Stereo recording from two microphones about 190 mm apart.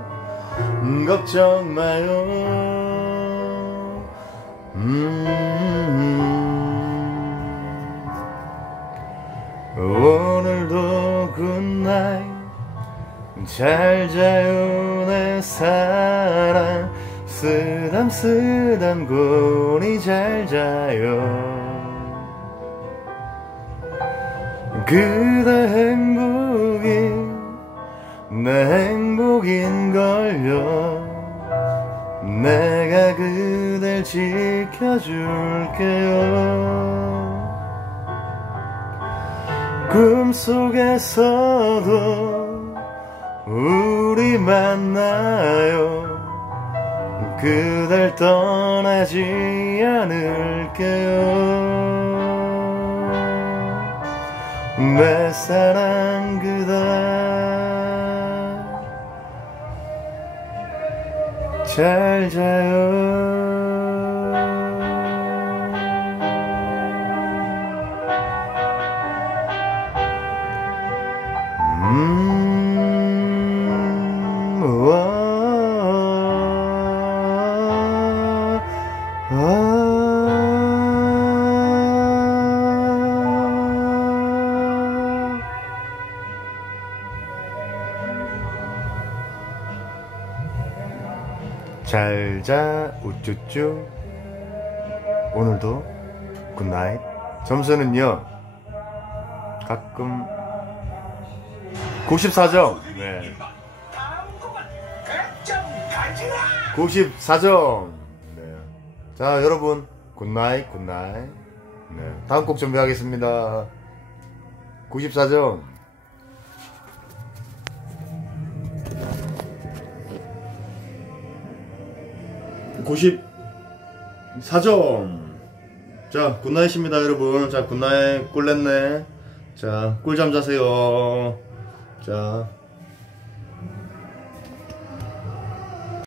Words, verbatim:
걱정 마요. 음 오늘도 굿나잇 잘 자요 내 사랑 쓰담쓰담 곤히 잘 자요. 그대 행복이 내 행복인걸요. 내가 그댈 지켜줄게요. 꿈속에서도 우리 만나요. 그댈 떠나지 않을게요. 내 사랑 그대 잘 자요. 음, 와, 와. 잘 자 우쭈쭈. 오늘도 굿나잇. 점수는요 가끔 구십사 점. 네. 구십사 점. 네. 자 여러분 굿나잇 굿나잇. 네. 다음 곡 준비하겠습니다. 구십사 점. 구십사 점. 자 굿나잇입니다 여러분. 자 굿나잇. 꿀냈네. 자 꿀잠 자세요. 자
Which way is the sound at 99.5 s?
10° left (ahead or behind).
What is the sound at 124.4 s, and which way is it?
Speech, 10° left (ahead or behind).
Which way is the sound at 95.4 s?
15° left (ahead or behind).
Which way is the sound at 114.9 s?
20° left (ahead or behind).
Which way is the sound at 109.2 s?
15° left (ahead or behind).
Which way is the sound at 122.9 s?
5° left (ahead or behind).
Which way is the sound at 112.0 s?
20° left (ahead or behind).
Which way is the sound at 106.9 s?
15° left (ahead or behind).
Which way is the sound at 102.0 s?
15° left (ahead or behind).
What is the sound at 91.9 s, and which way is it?
Music, 10° left (ahead or behind).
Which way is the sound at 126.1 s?
5° left (ahead or behind).